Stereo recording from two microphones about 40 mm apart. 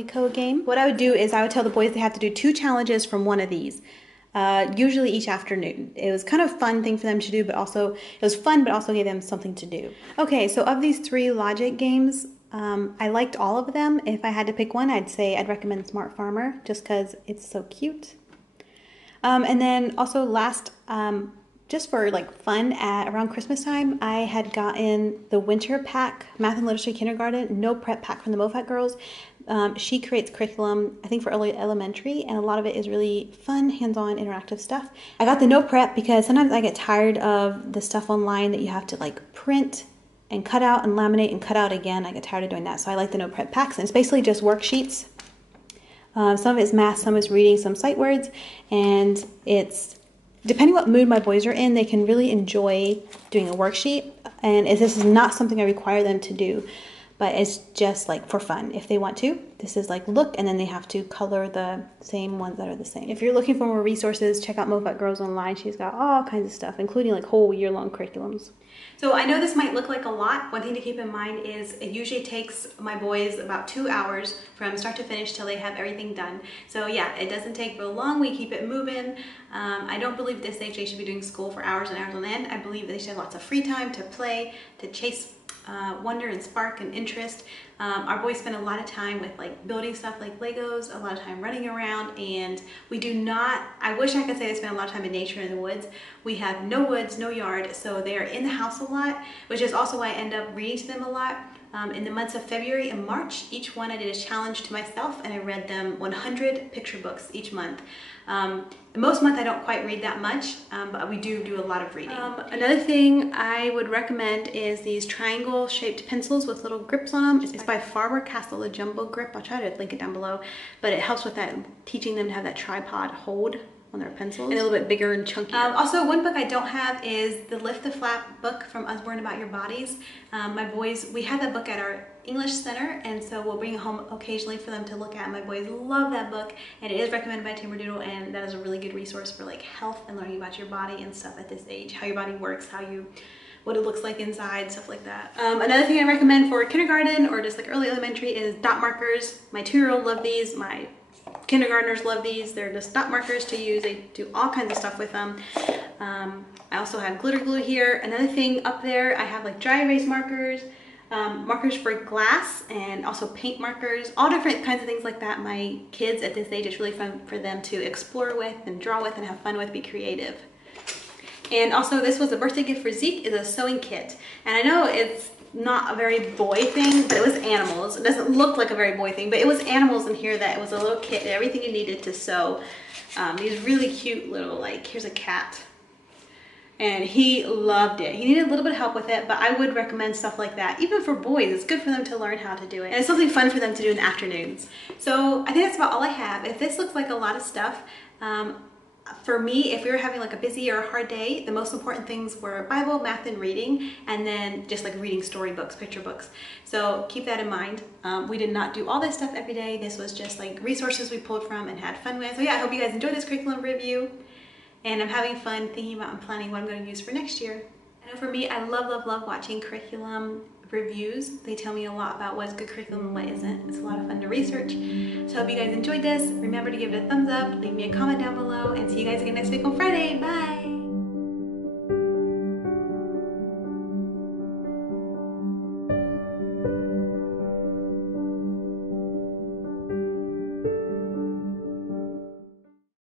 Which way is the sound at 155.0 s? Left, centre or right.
Centre.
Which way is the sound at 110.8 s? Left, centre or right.
Centre.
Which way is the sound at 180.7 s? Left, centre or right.
Centre.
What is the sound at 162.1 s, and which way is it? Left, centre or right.
A woman's voice, left.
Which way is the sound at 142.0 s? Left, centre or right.
Centre.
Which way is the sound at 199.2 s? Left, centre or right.
Centre.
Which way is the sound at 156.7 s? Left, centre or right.
Centre.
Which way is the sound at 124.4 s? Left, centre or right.
Centre.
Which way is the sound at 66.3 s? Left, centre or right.
Centre.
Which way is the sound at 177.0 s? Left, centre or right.
Centre.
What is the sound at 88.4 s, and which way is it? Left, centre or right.
A woman's voice, centre.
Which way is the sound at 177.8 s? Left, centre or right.
Centre.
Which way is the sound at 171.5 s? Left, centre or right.
Centre.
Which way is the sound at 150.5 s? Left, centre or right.
Centre.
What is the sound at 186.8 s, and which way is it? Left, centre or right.
A woman's voice, centre.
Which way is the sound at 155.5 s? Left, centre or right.
Centre.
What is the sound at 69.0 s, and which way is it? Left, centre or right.
A woman's voice, centre.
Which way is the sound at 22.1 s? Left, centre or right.
Centre.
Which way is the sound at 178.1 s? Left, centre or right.
Centre.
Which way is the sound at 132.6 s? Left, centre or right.
Centre.